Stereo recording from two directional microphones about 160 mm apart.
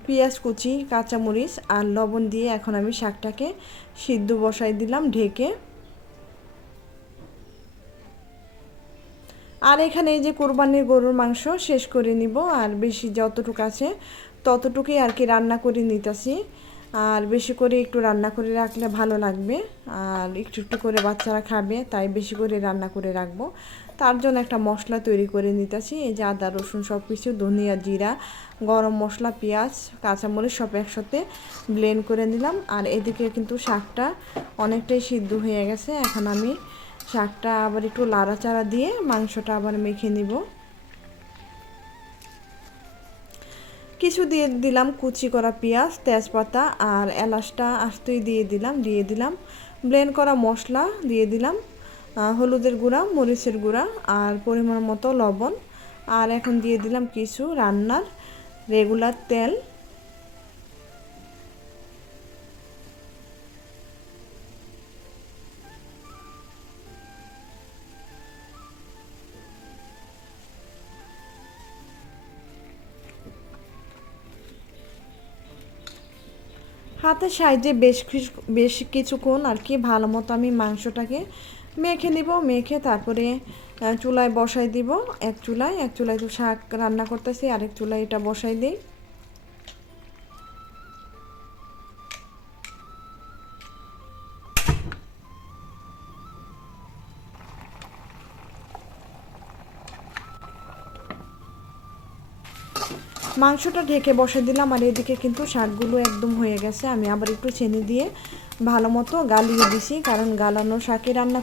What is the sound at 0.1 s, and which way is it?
A woman's voice, 35° left (ahead or behind).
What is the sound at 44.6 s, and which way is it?
Speech, 40° left (ahead or behind).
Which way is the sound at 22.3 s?
35° left (ahead or behind).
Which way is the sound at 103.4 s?
40° left (ahead or behind).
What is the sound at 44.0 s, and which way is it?
A woman's voice, 40° left (ahead or behind).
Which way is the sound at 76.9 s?
45° left (ahead or behind).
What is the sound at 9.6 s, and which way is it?
A woman's voice, 40° left (ahead or behind).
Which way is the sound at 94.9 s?
20° right (ahead or behind).